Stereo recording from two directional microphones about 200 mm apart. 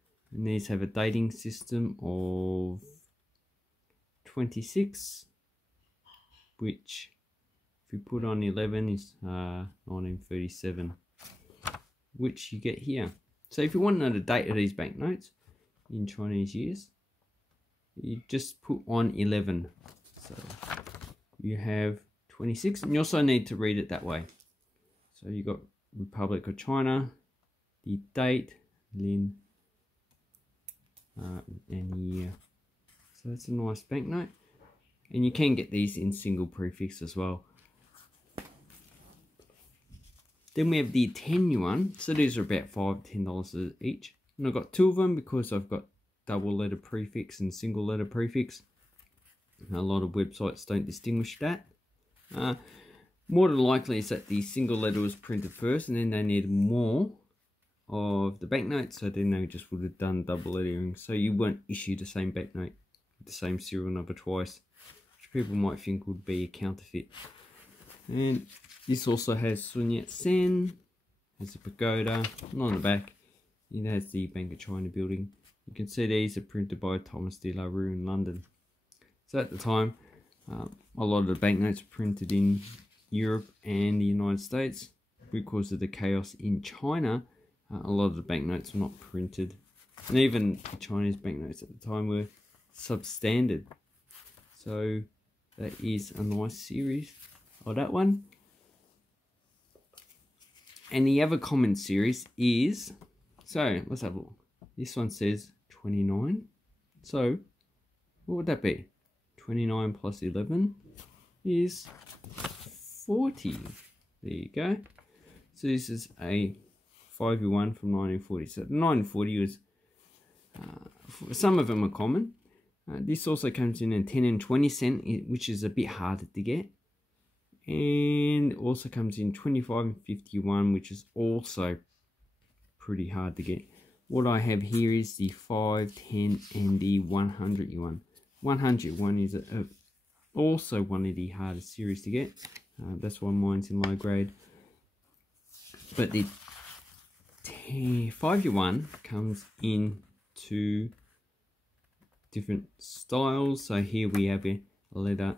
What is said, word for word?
And these have a dating system of twenty-six, which if we put on eleven is uh, nineteen thirty-seven, which you get here. So if you want to know the date of these banknotes in Chinese years, you just put on eleven. So you have twenty-six, and you also need to read it that way. So you got Republic of China, the date, Lin, uh, and the year. So that's a nice banknote, and you can get these in single prefix as well. Then we have the ten yuan. So these are about five to ten dollars each, and I've got two of them because I've got double letter prefix and single letter prefix. A lot of websites don't distinguish that. Uh, more than likely is that the single letter was printed first, and then they needed more of the banknote, so then they just would have done double lettering, so you won't issue the same banknote with the same serial number twice, which people might think would be a counterfeit. And this also has Sun Yat-sen, has a pagoda, and on the back it has the Bank of China building. You can see these are printed by Thomas de la Rue in London. So at the time, um, a lot of the banknotes were printed in Europe and the United States. Because of the chaos in China, uh, a lot of the banknotes were not printed. And even the Chinese banknotes at the time were substandard. So that is a nice series of that one. And the other common series is, so let's have a look. This one says twenty-nine. So what would that be? twenty-nine plus eleven is forty. There you go. So this is a five yuan from nineteen forty. So nineteen forty was, uh, some of them are common. Uh, this also comes in a ten and twenty cent, which is a bit harder to get. And also comes in twenty-five and fifty-one, which is also pretty hard to get. What I have here is the five, ten and the one hundred yuan. one hundred yuan is a, a, also one of the hardest series to get. Uh, that's why mine's in low grade. But the five yuan comes in two different styles. So here we have a letter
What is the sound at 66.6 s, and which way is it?
Speech, centre (ahead or behind).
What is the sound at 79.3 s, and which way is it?
Speech, centre (ahead or behind).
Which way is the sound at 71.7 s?
5° left (ahead or behind).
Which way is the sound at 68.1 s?
20° left (ahead or behind).